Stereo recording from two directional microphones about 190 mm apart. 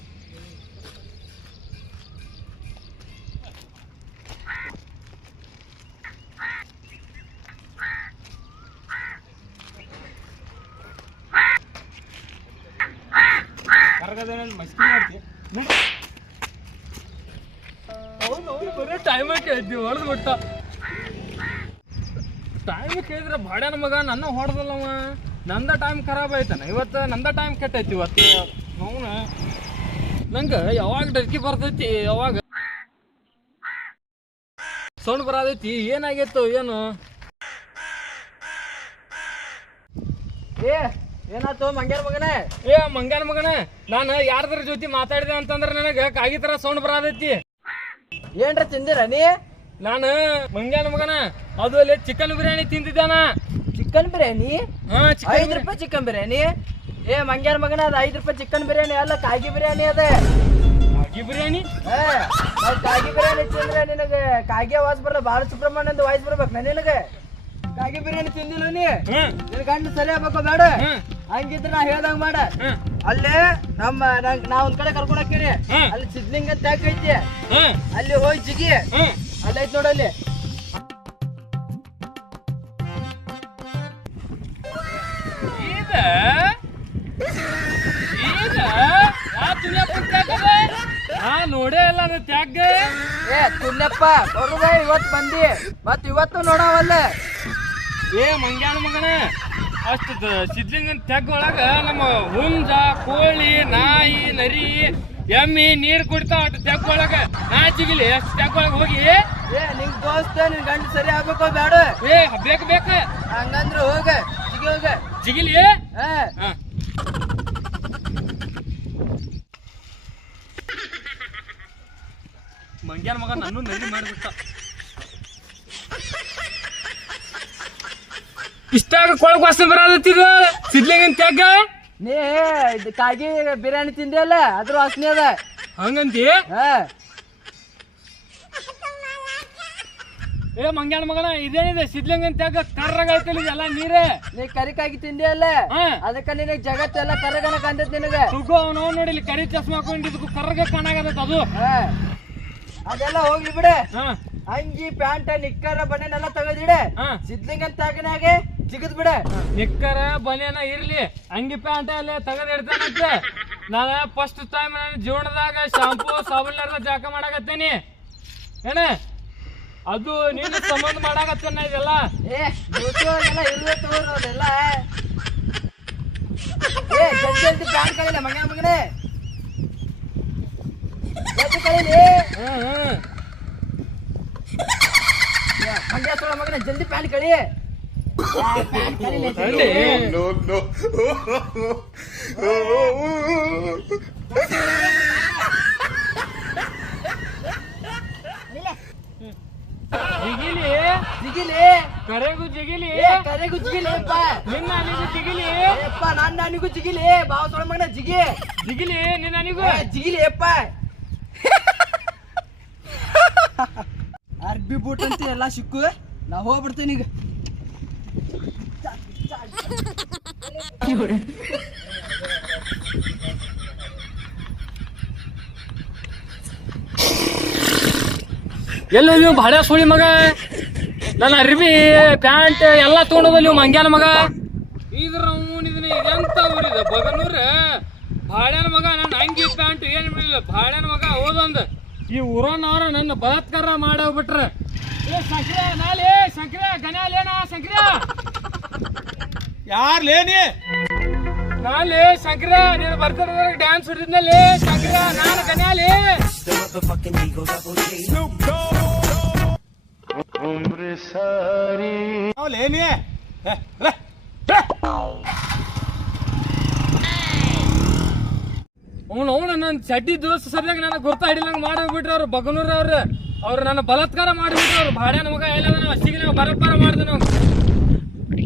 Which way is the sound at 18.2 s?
Centre (ahead or behind).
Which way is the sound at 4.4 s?
Centre (ahead or behind).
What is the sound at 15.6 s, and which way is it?
Whip, centre (ahead or behind).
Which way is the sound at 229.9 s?
5° right (ahead or behind).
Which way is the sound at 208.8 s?
Centre (ahead or behind).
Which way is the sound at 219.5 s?
Centre (ahead or behind).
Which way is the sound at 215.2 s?
30° right (ahead or behind).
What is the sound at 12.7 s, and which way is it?
Crow, centre (ahead or behind).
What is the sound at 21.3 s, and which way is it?
Quack, centre (ahead or behind).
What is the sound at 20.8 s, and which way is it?
Duck, centre (ahead or behind).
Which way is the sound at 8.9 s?
Centre (ahead or behind).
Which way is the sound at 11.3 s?
Centre (ahead or behind).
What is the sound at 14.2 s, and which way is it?
Speech, 35° right (ahead or behind).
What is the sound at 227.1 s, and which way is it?
Roar, 15° right (ahead or behind).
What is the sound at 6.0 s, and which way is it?
Duck, centre (ahead or behind).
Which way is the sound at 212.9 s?
25° right (ahead or behind).